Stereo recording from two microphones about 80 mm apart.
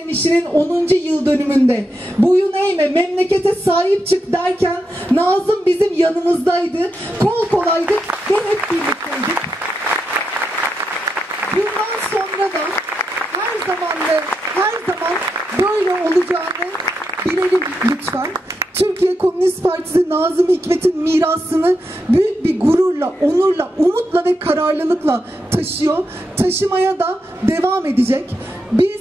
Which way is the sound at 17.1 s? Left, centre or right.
Left.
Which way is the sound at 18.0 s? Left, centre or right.
Right.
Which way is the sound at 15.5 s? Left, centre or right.
Right.